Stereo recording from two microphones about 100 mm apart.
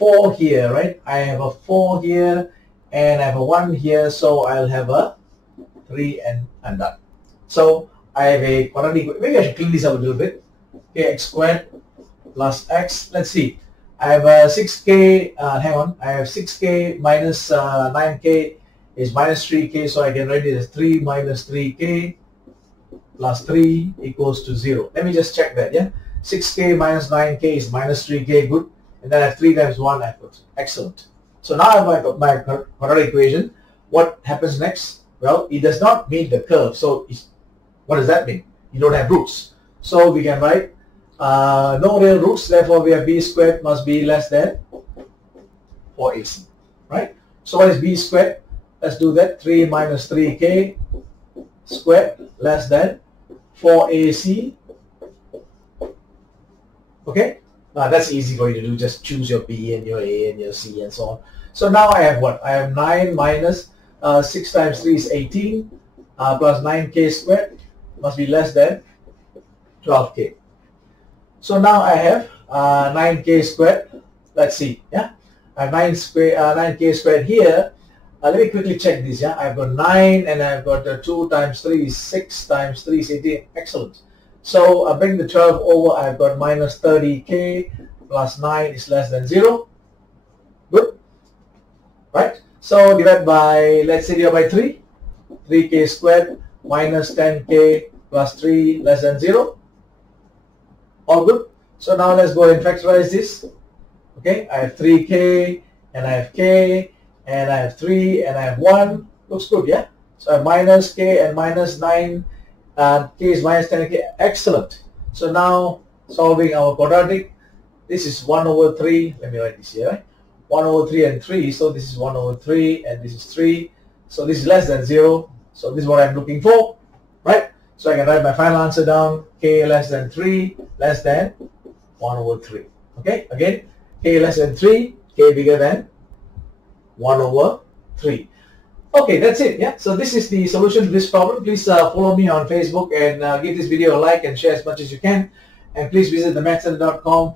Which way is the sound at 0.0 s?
Centre (ahead or behind).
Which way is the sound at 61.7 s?
Centre (ahead or behind).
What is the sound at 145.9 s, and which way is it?
Speech, 5° left (ahead or behind).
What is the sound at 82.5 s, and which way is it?
Speech, 10° left (ahead or behind).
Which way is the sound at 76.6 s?
10° left (ahead or behind).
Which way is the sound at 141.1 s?
Centre (ahead or behind).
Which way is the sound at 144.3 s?
15° left (ahead or behind).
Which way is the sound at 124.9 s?
Centre (ahead or behind).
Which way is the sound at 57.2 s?
Centre (ahead or behind).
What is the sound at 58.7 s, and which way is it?
Speech, 15° left (ahead or behind).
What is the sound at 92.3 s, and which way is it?
A man's voice, centre (ahead or behind).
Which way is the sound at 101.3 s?
Centre (ahead or behind).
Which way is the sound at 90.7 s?
Centre (ahead or behind).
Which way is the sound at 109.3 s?
Centre (ahead or behind).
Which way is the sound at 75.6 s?
Centre (ahead or behind).